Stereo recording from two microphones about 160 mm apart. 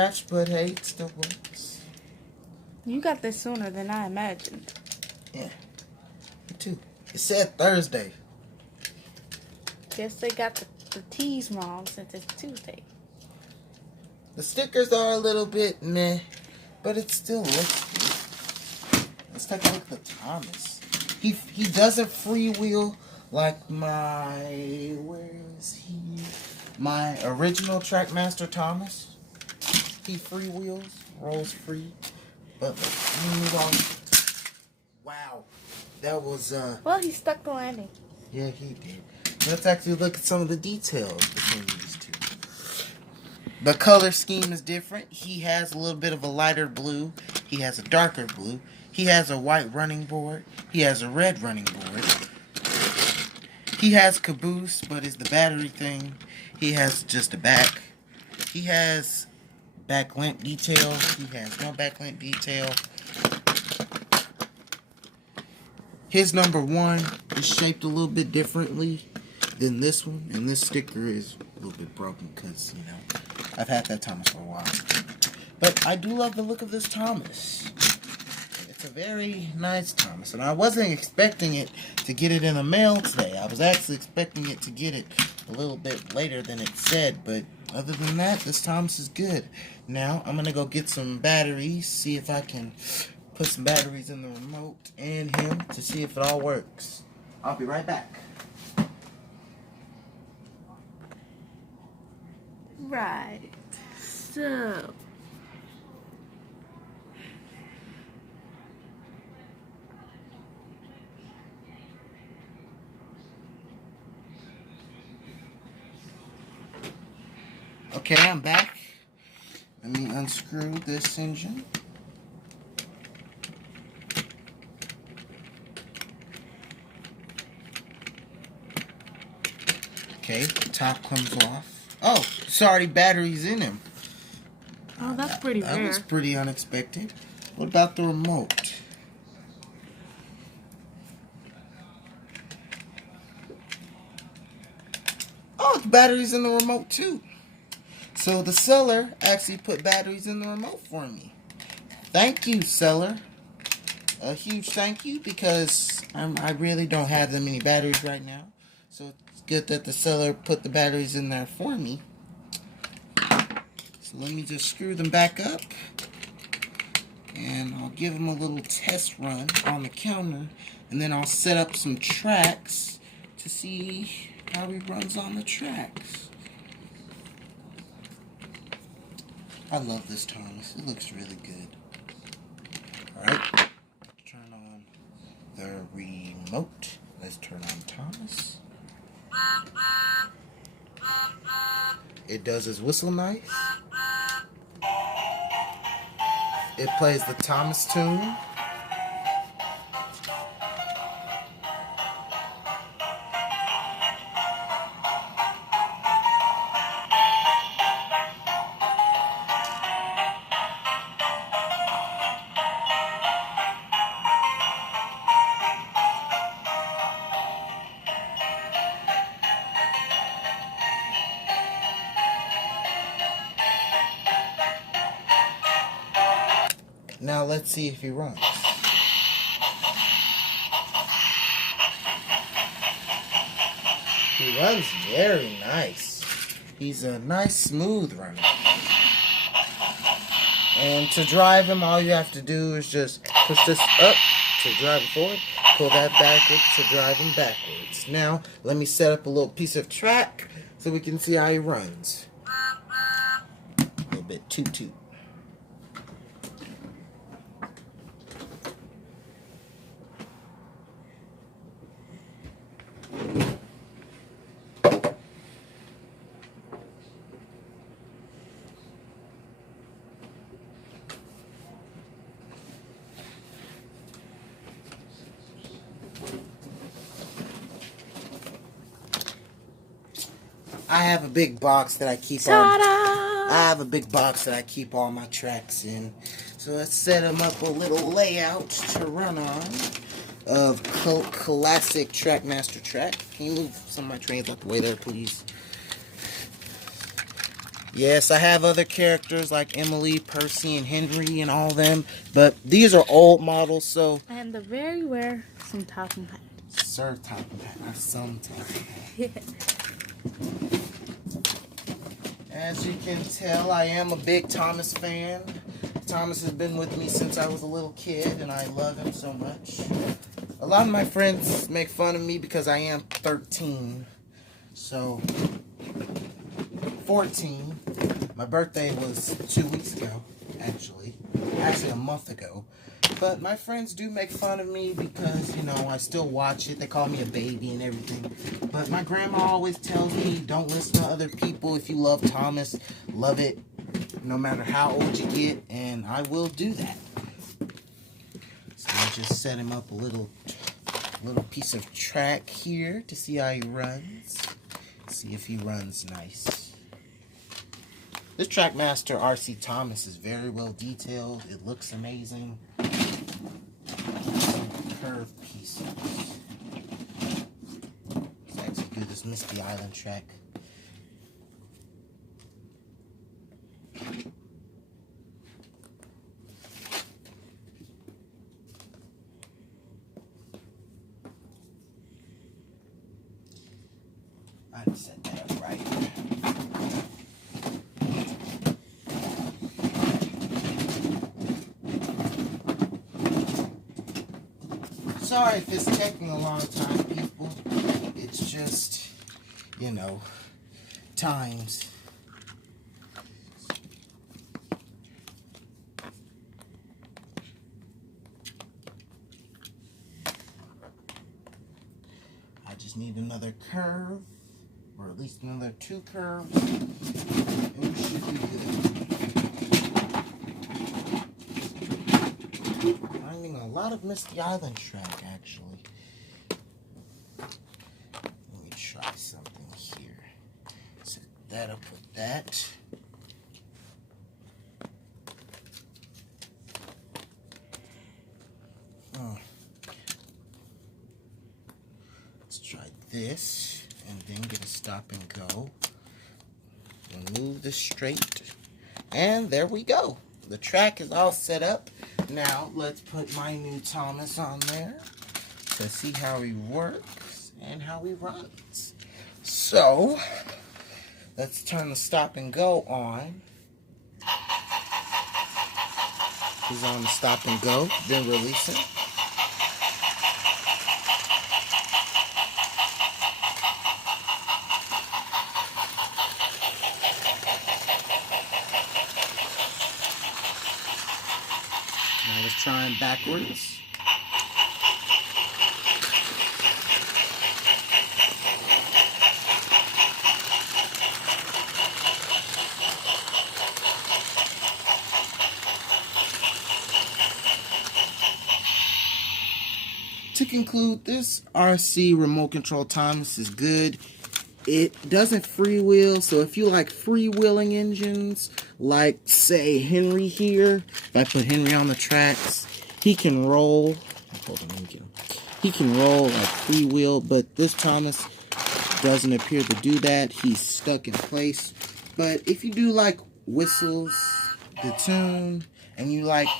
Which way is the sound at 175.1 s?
65° left (ahead or behind).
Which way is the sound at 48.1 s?
45° left (ahead or behind).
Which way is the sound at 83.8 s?
60° left (ahead or behind).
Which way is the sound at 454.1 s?
65° left (ahead or behind).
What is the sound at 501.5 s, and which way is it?
Speech, 60° left (ahead or behind).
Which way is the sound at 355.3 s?
90° left.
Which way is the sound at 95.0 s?
65° left (ahead or behind).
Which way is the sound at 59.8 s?
40° left (ahead or behind).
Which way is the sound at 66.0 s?
75° left (ahead or behind).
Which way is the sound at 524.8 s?
60° left (ahead or behind).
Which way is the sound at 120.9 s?
30° left (ahead or behind).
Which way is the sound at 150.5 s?
60° left (ahead or behind).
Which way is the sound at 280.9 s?
90° left.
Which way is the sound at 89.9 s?
50° left (ahead or behind).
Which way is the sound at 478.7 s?
55° left (ahead or behind).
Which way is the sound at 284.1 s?
65° left (ahead or behind).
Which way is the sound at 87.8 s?
65° left (ahead or behind).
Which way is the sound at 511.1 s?
65° left (ahead or behind).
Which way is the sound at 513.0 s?
45° left (ahead or behind).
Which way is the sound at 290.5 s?
45° left (ahead or behind).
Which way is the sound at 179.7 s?
60° left (ahead or behind).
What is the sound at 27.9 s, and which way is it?
Speech, 40° left (ahead or behind).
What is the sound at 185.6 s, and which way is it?
Speech, 65° left (ahead or behind).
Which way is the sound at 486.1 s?
75° left (ahead or behind).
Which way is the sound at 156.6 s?
55° left (ahead or behind).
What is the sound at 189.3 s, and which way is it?
Music, 30° left (ahead or behind).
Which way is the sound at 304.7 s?
70° left (ahead or behind).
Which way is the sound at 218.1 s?
60° left (ahead or behind).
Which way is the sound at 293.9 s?
65° left (ahead or behind).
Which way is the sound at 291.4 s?
90° left.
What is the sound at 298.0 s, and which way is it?
Speech, 90° left.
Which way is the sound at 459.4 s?
85° left.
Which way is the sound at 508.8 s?
60° left (ahead or behind).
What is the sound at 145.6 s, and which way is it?
Speech, 60° left (ahead or behind).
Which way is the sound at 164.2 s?
90° left.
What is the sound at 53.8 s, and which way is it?
Speech, 45° left (ahead or behind).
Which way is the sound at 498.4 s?
40° left (ahead or behind).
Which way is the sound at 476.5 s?
45° left (ahead or behind).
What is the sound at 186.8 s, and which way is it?
Speech, 45° left (ahead or behind).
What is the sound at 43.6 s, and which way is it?
Speech, 90° left.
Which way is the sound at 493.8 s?
30° left (ahead or behind).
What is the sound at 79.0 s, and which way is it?
Speech, 40° left (ahead or behind).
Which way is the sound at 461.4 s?
60° left (ahead or behind).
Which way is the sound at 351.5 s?
90° left.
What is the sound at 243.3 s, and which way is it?
Speech, 10° left (ahead or behind).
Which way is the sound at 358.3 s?
55° left (ahead or behind).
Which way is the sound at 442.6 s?
85° left.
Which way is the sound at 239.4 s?
30° left (ahead or behind).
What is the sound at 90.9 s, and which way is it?
Speech, 55° left (ahead or behind).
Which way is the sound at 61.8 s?
60° left (ahead or behind).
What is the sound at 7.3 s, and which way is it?
Speech, 35° left (ahead or behind).